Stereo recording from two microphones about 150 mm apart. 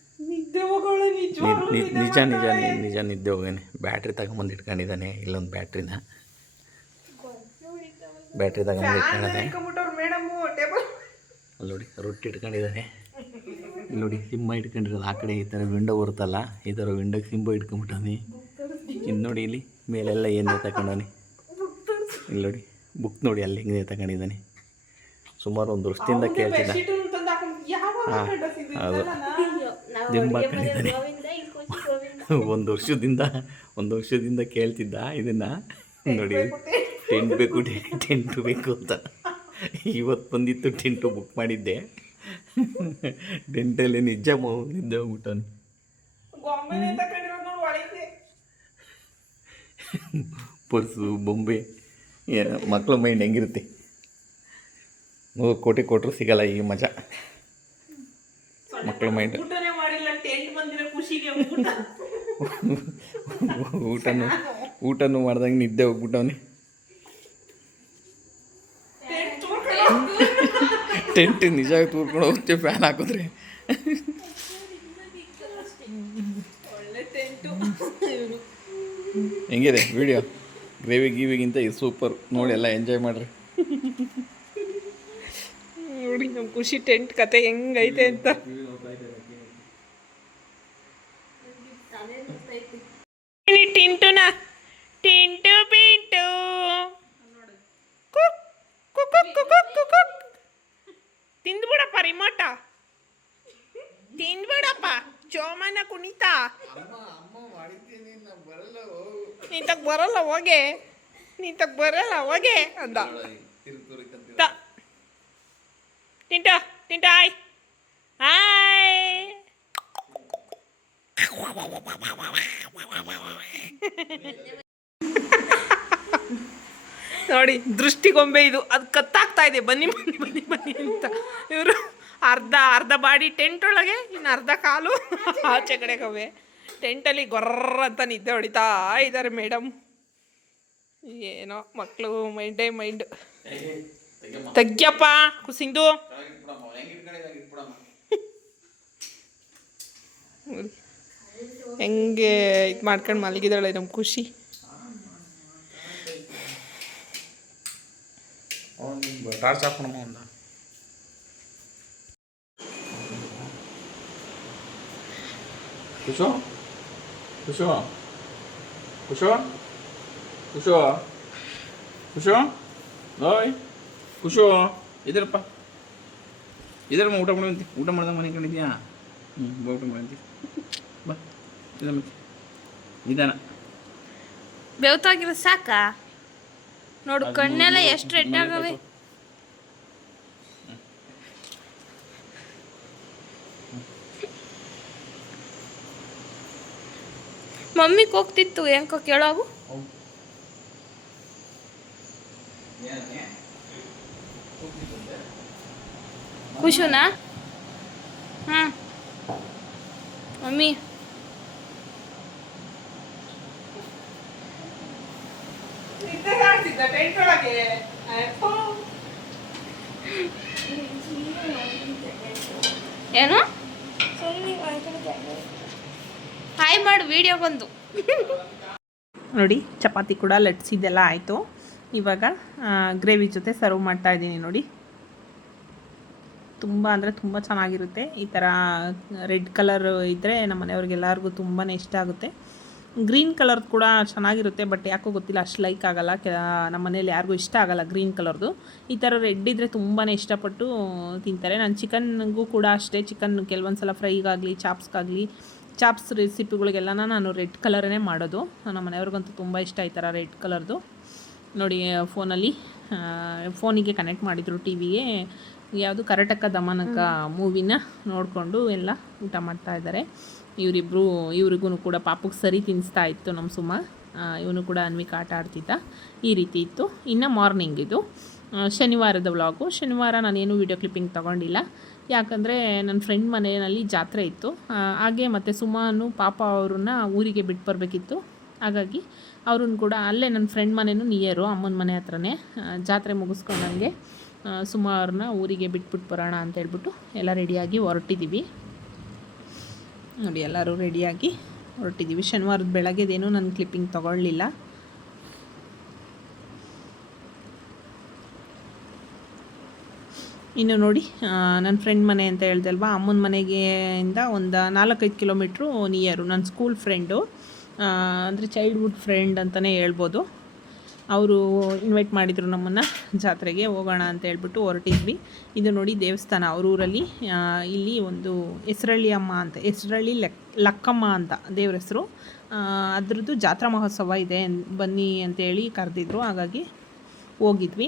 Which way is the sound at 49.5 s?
10° right (ahead or behind).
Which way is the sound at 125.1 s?
5° right (ahead or behind).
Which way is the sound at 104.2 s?
5° right (ahead or behind).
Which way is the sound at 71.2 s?
5° right (ahead or behind).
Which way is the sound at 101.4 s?
5° right (ahead or behind).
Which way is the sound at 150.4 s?
10° right (ahead or behind).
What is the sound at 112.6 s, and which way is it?
A woman's voice, 5° right (ahead or behind).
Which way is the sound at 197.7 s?
Centre (ahead or behind).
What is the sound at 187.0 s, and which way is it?
Speech, centre (ahead or behind).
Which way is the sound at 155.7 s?
10° right (ahead or behind).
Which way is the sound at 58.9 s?
10° right (ahead or behind).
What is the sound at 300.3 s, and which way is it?
Speech, 30° left (ahead or behind).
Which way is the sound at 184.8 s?
5° left (ahead or behind).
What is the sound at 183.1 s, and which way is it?
Speech, 70° left (ahead or behind).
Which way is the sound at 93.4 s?
5° right (ahead or behind).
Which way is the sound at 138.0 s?
10° right (ahead or behind).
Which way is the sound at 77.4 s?
80° right.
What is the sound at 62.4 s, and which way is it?
Speech, 15° right (ahead or behind).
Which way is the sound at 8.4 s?
20° right (ahead or behind).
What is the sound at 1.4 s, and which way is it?
Speech, 20° right (ahead or behind).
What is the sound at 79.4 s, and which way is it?
Speech, centre (ahead or behind).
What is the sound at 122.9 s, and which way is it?
A man's voice, 10° right (ahead or behind).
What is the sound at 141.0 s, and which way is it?
Speech, 5° right (ahead or behind).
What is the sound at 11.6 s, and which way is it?
Speech, 5° right (ahead or behind).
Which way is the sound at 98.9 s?
Centre (ahead or behind).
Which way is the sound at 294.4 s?
25° left (ahead or behind).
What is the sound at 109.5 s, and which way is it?
A woman's voice, centre (ahead or behind).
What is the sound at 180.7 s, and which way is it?
Vehicle, 5° right (ahead or behind).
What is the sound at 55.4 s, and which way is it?
Speech, 10° right (ahead or behind).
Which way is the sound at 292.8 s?
30° left (ahead or behind).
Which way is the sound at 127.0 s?
Centre (ahead or behind).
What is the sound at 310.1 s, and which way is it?
Speech, 25° left (ahead or behind).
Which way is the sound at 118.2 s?
5° right (ahead or behind).